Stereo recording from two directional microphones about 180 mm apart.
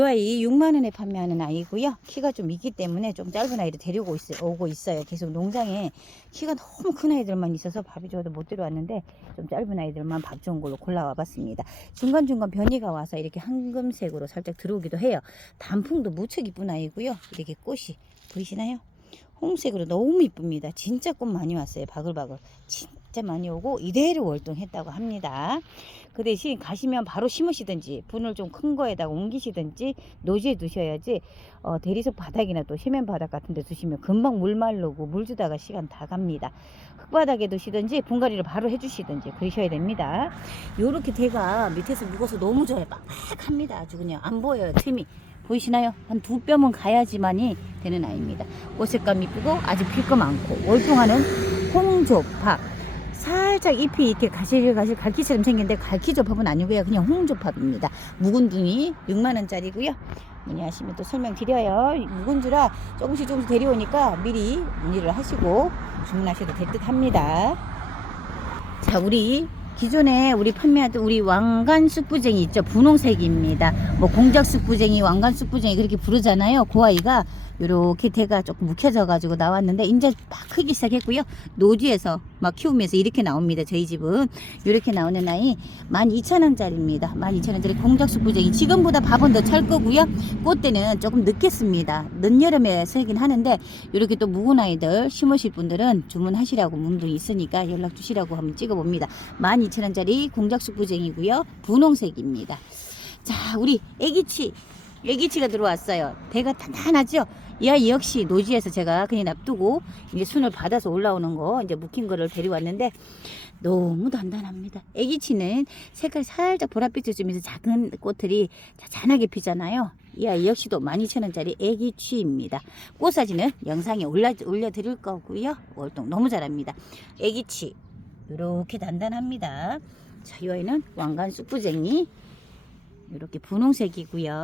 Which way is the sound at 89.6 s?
30° left (ahead or behind).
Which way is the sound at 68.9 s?
15° left (ahead or behind).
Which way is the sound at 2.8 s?
5° right (ahead or behind).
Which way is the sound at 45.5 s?
5° right (ahead or behind).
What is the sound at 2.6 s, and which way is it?
Speech, 10° left (ahead or behind).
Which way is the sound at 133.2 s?
5° left (ahead or behind).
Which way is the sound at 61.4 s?
5° right (ahead or behind).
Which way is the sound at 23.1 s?
5° left (ahead or behind).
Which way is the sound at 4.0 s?
10° left (ahead or behind).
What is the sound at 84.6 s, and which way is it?
A woman's voice, 15° left (ahead or behind).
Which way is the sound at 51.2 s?
65° left (ahead or behind).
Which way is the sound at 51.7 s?
15° left (ahead or behind).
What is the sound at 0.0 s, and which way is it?
Speech, centre (ahead or behind).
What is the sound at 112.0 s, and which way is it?
A woman's voice, 10° left (ahead or behind).